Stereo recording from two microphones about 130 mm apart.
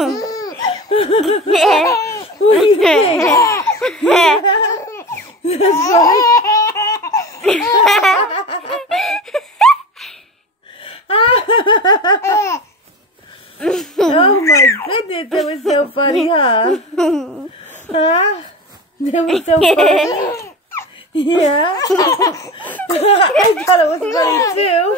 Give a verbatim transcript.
What do you think? That's funny. Oh my goodness, that was so funny, huh? Huh? That was so funny. Yeah. I thought it was funny too.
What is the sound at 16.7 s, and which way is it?
Speech, 5° left (ahead or behind).